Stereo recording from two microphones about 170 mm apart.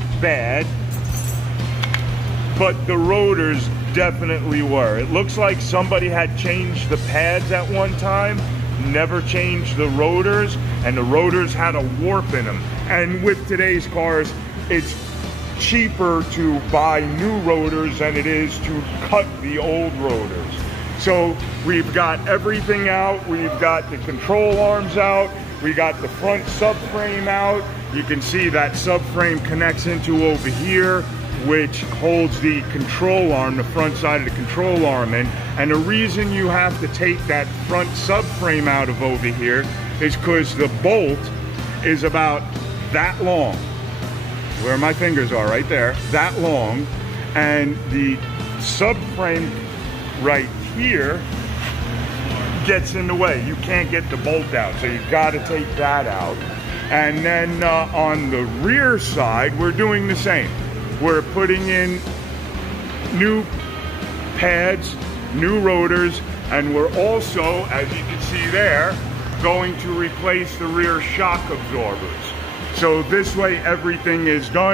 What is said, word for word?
bad, but the rotors definitely were. It looks like somebody had changed the pads at one time, never changed the rotors, and the rotors had a warp in them. And with today's cars, it's cheaper to buy new rotors than it is to cut the old rotors. So we've got everything out. We've got the control arms out. We got the front subframe out. You can see that subframe connects into over here, which holds the control arm, the front side of the control arm in. And the reason you have to take that front subframe out of over here is because the bolt is about that long, where my fingers are, right there, that long. And the subframe right here gets in the way. You can't get the bolt out, so you've got to take that out. And then uh, on the rear side, we're doing the same. We're putting in new pads, new rotors, and we're also, as you can see there, going to replace the rear shock absorbers. So this way everything is done.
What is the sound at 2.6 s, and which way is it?
Speech, 5° left (ahead or behind).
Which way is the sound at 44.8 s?
15° left (ahead or behind).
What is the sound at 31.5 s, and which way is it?
Speech, 5° left (ahead or behind).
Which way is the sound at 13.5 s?
15° left (ahead or behind).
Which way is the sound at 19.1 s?
10° left (ahead or behind).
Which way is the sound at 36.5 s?
10° right (ahead or behind).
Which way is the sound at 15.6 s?
20° left (ahead or behind).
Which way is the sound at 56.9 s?
15° left (ahead or behind).